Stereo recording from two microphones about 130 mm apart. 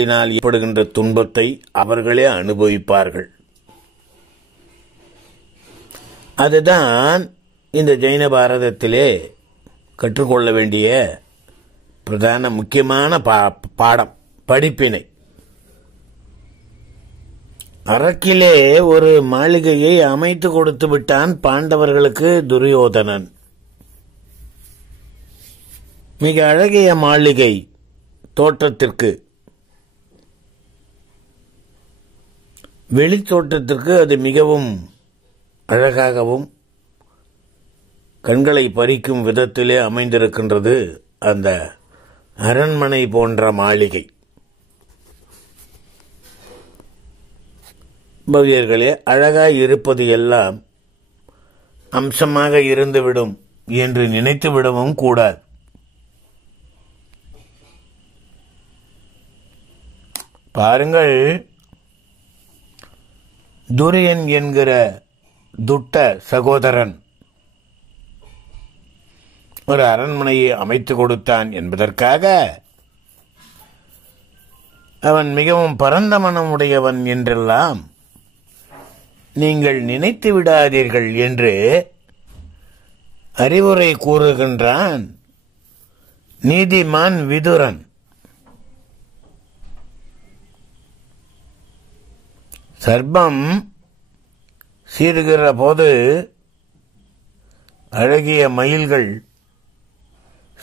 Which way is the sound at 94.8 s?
30° right (ahead or behind).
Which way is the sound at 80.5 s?
20° right (ahead or behind).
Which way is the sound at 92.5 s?
25° right (ahead or behind).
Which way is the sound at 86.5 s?
20° right (ahead or behind).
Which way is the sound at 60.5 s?
25° right (ahead or behind).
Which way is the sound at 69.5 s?
25° right (ahead or behind).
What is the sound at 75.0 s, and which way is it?
A man's voice, 25° right (ahead or behind).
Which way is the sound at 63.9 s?
30° right (ahead or behind).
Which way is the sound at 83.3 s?
30° right (ahead or behind).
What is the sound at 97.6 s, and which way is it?
A man's voice, 25° right (ahead or behind).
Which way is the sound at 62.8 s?
15° right (ahead or behind).